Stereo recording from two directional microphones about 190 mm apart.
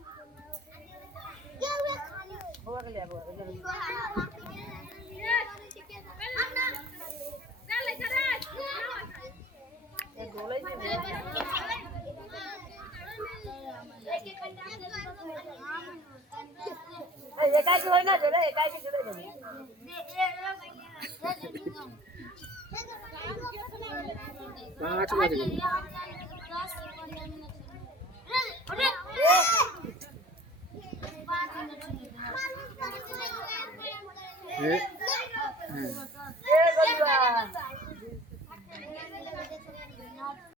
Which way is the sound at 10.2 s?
20° right (ahead or behind).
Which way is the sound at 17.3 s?
25° right (ahead or behind).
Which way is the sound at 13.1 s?
Centre (ahead or behind).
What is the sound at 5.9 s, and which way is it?
Speech, 5° left (ahead or behind).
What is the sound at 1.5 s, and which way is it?
Children playing, 25° right (ahead or behind).